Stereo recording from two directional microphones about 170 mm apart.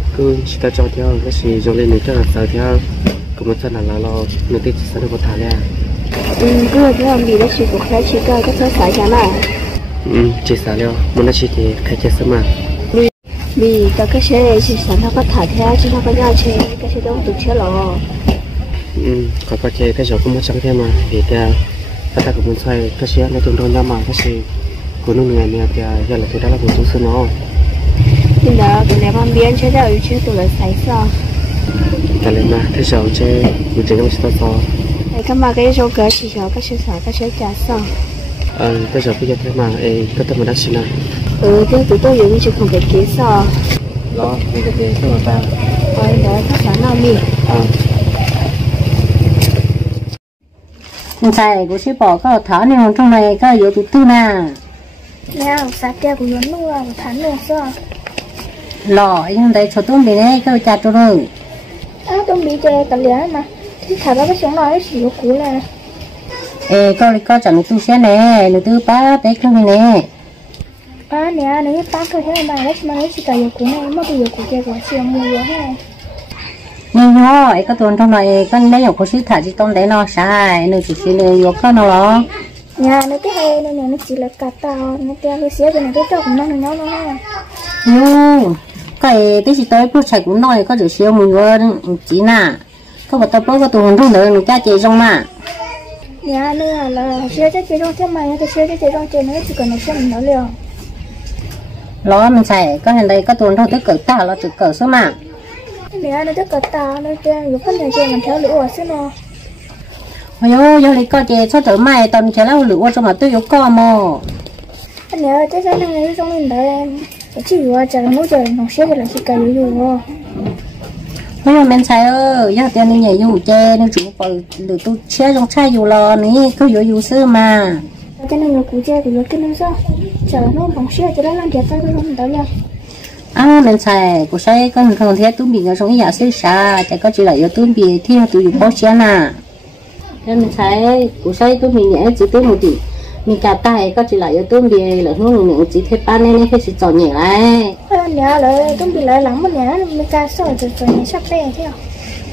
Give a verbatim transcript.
cứ chỉ ta cho theo cái gì trong lên này cho là sao theo cũng một chân là lo lo người ta chỉ sẽ được một thả ra ừ cứ là theo gì đó chỉ có khai chỉ có cái số sải chả nào ừ chỉ sải đâu muốn là chỉ thì khai chỉ sớm mà vì vì cái cái xe chỉ sải nó có thả theo chỉ nó có nhau chơi cái xe đâu tụt xe lò ừ có có chơi cái chỗ cũng một trăm theo mà vì cái cái ta cũng muốn xoay cái xe nó tương đối nhau mà cái xe của nó người này thì giờ là cái đó là một số số nó nhưng đó cái này bằng biến chơi đâu chứ tụi là sải sao cái này mà thế sao chơi mình chơi cái gì đó sao cái mà cái chỗ cái chỉ cho cái xe sải cái xe trả sao ờ bây giờ bây giờ thế mà ấy cái tấm đất xin à ừ thế tụi tôi dùng chứ không phải kế sao đó cái cái cái mà ta ờ đó các bạn nào mi ờ không sai của chị bỏ cái tháo này trong này cái yếu tố tư nè nè sát kia của nó luôn tháo nữa sao lò nhưng đây số tôm bị này cái chặt cho rồi à tôm bị chơi tận liền mà thì tháo ra cái xuống nó cái gì cũ là ê có có chẳng tu xe nè nó tư ba đấy không nè ba nè nếu ba thôi thế mà đấy mà đấy chỉ cả cũ này mà bây giờ cũ kia của xe mua rồi ha nhưng nó ấy có tuần trong này con đấy có sự thả chỉ tôm đấy nó sai nó chỉ chỉ nó vô con nó lo nhà nó cái hay nó nó chỉ là cà tao nó kia cái xe cái này cái chỗ của nó nó nó ha nhưng cái cái gì tới bữa chạy cũng nói có được xe mình luôn chỉ nè có một tập có tuần trong đấy nó cha chơi trong mà nhà nữa là xe chắc chơi trong thế mà cái xe chắc chơi trong chơi nó chỉ cần nó xe mình nó liền lo mình chạy có hiện đây có tuần thôi tới cởi tao nó chỉ cởi số mà nè nó tới cởi tao nó chơi nhiều con này chơi mình theo lửa xí nó ôi ôi giờ lấy con chơi sao trở mày tầm chơi lâu lửa cho mà tôi yếu con mò nè cái cái này trong mình đấy chỉ vừa chờ nó chờ nó xe là chỉ cởi vừa bây giờ mình xài ơi giờ tiền đi nhảy dù chơi nên chủ phải được tôi xe trong chai dù lò ní cứ dù dù xưa mà cái này là cụ chơi thì cái này sao chờ nó bằng xe cho nó làm đẹp tới không tới nha à mình xài cụ xài con thường thế tôi bị nó sống nhà xưa xa chỉ có chỉ là yếu tôi bị theo tôi dùng bao xe nè nên mình xài cụ xài tôi bị nhẹ chỉ tôi một tí mình cả tay có chỉ là yếu tôi bị là hướng mình chỉ thêm ba nên phải chỉ chọn nhẹ lại nhẹ lại tôi bị lại lắm một nhẹ mình cả sợi rồi rồi sắp đây theo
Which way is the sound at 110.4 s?
15° right (ahead or behind).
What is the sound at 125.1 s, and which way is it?
Speech, 15° right (ahead or behind).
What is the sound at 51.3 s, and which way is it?
Speech, 10° left (ahead or behind).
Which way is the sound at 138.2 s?
10° right (ahead or behind).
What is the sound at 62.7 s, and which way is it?
Speech, centre (ahead or behind).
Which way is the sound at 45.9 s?
15° left (ahead or behind).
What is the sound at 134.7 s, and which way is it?
Speech, 5° right (ahead or behind).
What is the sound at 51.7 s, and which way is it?
Speech, 10° right (ahead or behind).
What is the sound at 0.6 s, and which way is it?
Speech, 5° right (ahead or behind).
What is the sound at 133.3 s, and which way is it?
Speech, 5° right (ahead or behind).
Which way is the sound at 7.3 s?
15° left (ahead or behind).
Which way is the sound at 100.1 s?
5° left (ahead or behind).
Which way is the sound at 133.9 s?
5° left (ahead or behind).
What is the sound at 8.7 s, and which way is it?
Speech, 5° right (ahead or behind).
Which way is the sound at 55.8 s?
5° left (ahead or behind).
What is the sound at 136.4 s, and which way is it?
Speech, 10° right (ahead or behind).